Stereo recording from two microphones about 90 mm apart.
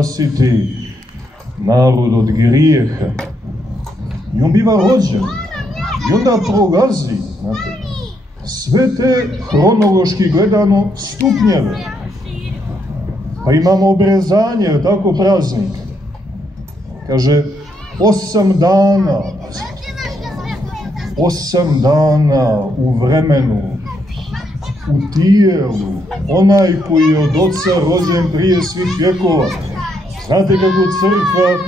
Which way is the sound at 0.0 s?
45° right (ahead or behind).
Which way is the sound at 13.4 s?
40° right (ahead or behind).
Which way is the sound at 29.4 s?
Centre (ahead or behind).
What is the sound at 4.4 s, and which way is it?
A man's voice, 40° right (ahead or behind).